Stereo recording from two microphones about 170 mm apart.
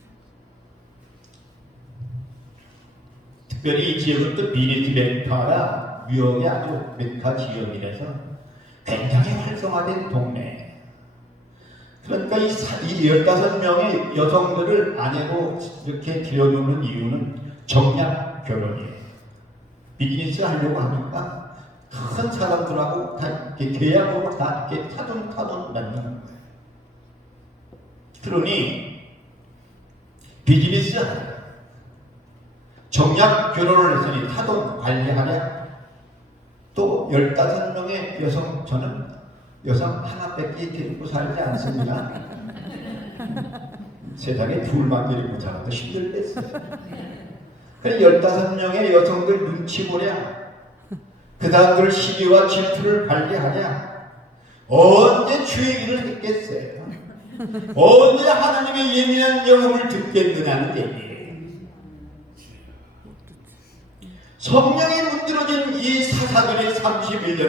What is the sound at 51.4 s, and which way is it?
A man's voice, 45° right (ahead or behind).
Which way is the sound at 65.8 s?
45° right (ahead or behind).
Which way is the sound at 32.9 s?
45° right (ahead or behind).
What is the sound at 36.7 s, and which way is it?
A man's voice, 45° right (ahead or behind).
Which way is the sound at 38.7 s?
40° right (ahead or behind).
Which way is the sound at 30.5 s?
45° right (ahead or behind).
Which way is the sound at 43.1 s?
15° right (ahead or behind).